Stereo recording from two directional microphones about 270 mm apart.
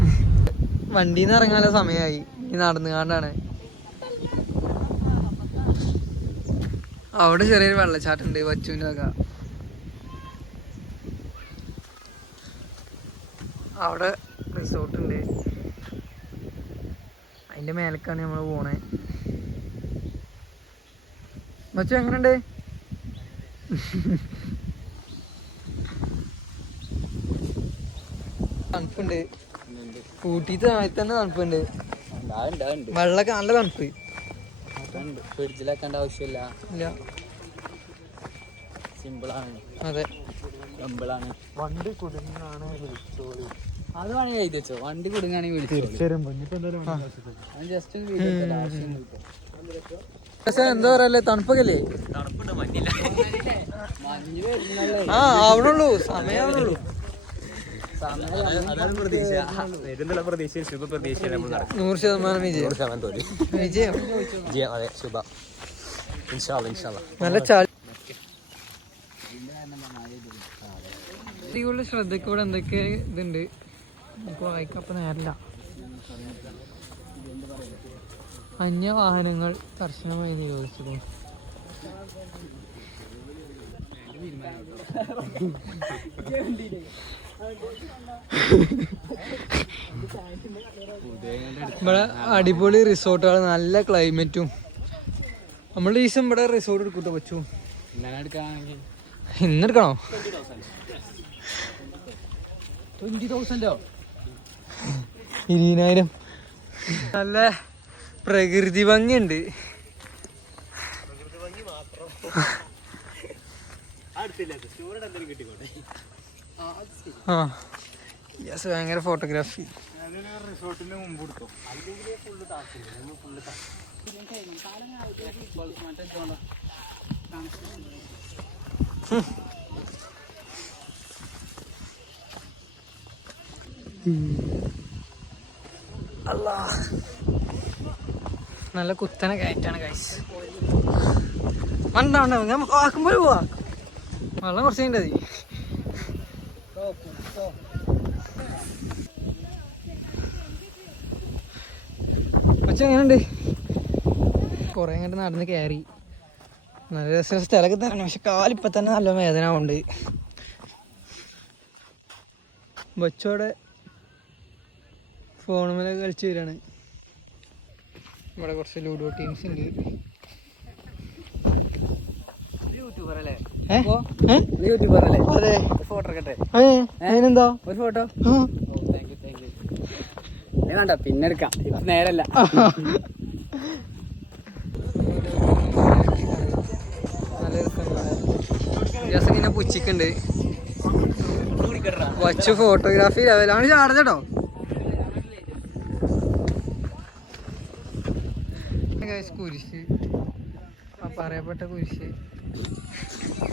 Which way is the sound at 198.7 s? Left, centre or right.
Centre.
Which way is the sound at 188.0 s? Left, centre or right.
Centre.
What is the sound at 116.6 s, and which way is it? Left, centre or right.
Speech, left.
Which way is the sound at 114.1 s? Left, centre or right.
Centre.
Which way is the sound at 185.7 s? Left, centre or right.
Centre.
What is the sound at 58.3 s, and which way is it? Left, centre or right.
Speech, centre.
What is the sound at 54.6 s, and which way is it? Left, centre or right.
Speech, centre.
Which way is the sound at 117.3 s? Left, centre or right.
Centre.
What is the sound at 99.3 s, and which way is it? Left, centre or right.
Speech, centre.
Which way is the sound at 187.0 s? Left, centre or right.
Centre.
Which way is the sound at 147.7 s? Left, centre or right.
Centre.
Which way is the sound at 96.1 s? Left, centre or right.
Right.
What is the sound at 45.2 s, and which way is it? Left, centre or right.
Speech, right.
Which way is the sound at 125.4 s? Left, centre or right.
Centre.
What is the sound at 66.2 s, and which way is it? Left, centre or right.
Speech, centre.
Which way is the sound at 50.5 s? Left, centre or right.
Centre.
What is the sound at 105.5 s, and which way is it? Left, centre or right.
Speech, centre.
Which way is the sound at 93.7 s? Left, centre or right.
Centre.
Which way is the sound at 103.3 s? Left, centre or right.
Centre.